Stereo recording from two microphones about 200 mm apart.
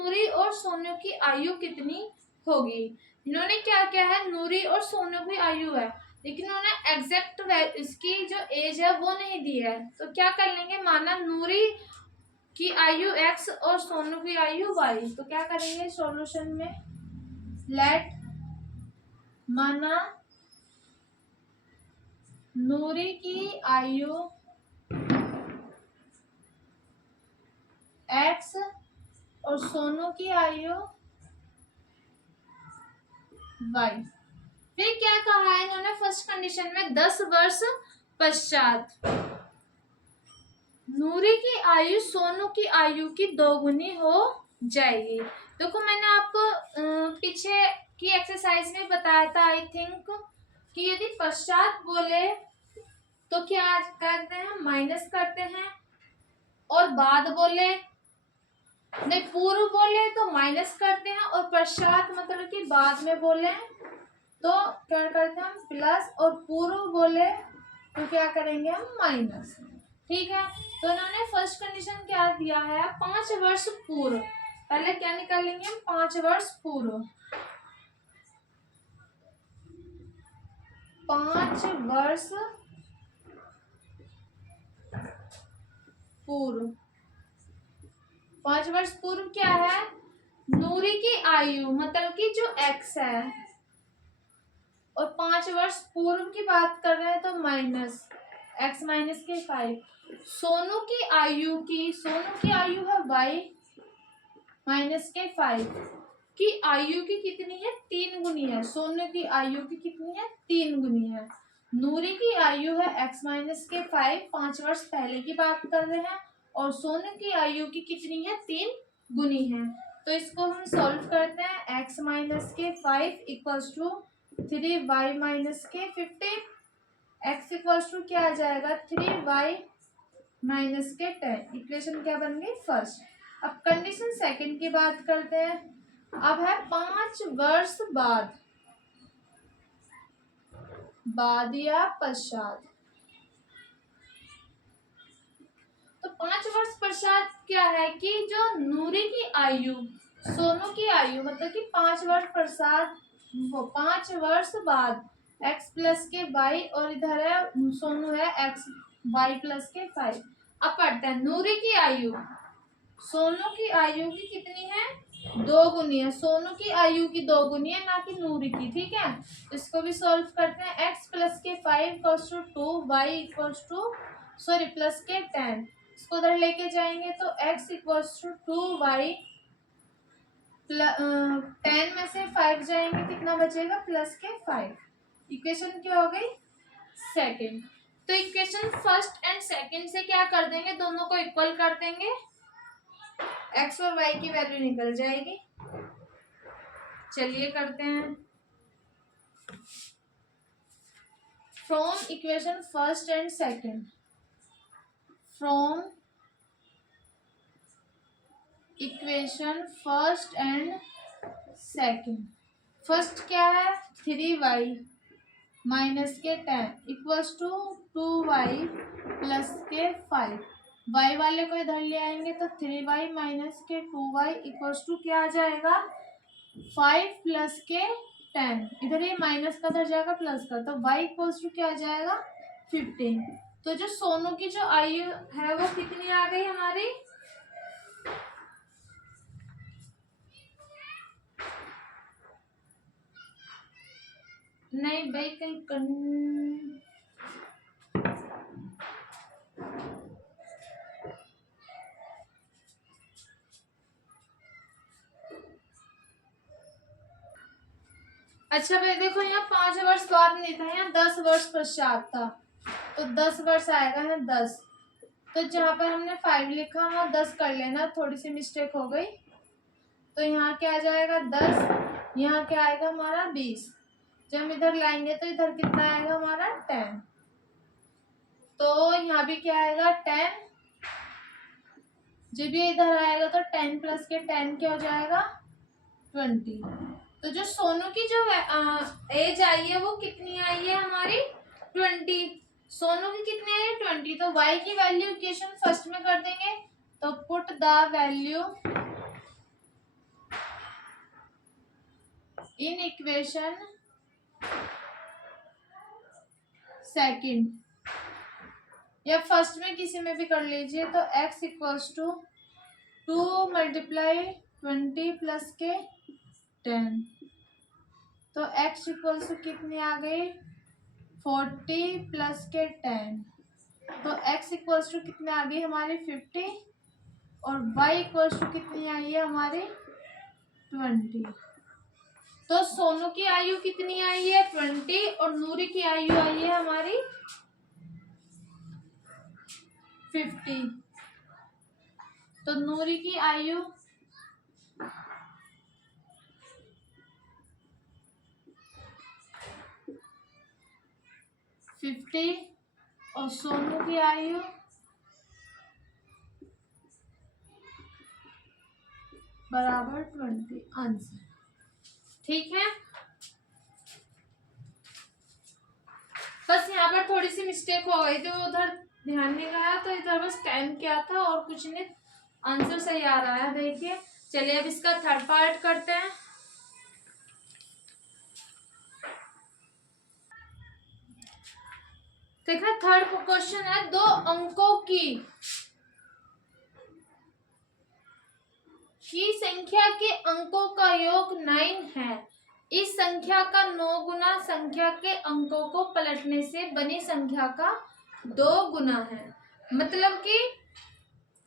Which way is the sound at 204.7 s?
60° left (ahead or behind).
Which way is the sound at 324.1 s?
20° left (ahead or behind).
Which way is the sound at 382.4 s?
60° left (ahead or behind).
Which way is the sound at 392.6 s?
50° left (ahead or behind).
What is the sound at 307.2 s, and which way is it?
A woman's voice, 20° left (ahead or behind).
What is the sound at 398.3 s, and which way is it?
A woman's voice, 45° left (ahead or behind).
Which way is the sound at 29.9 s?
20° left (ahead or behind).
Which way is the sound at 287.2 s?
20° left (ahead or behind).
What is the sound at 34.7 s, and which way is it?
A child's voice, 20° left (ahead or behind).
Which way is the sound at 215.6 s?
25° left (ahead or behind).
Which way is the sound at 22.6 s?
25° left (ahead or behind).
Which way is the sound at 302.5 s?
20° left (ahead or behind).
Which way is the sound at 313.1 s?
20° left (ahead or behind).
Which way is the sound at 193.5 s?
50° left (ahead or behind).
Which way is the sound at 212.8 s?
20° left (ahead or behind).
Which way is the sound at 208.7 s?
20° left (ahead or behind).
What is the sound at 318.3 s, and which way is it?
A woman's voice, 20° left (ahead or behind).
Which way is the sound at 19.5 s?
25° left (ahead or behind).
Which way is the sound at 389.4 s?
40° left (ahead or behind).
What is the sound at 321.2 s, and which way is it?
A woman's voice, 20° left (ahead or behind).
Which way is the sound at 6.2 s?
45° left (ahead or behind).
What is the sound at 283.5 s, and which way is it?
A woman's voice, 20° left (ahead or behind).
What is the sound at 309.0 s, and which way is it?
A woman's voice, 25° left (ahead or behind).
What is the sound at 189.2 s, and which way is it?
A woman's voice, 50° left (ahead or behind).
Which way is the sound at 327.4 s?
20° left (ahead or behind).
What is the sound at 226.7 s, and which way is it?
Child singing, 20° left (ahead or behind).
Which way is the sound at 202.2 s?
25° left (ahead or behind).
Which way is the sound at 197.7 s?
55° left (ahead or behind).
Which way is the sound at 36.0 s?
45° left (ahead or behind).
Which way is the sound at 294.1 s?
25° left (ahead or behind).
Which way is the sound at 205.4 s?
25° left (ahead or behind).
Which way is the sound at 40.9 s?
55° left (ahead or behind).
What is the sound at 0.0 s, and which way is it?
A woman's voice, 50° left (ahead or behind).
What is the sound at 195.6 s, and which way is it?
Dog, 60° left (ahead or behind).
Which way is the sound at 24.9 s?
60° left (ahead or behind).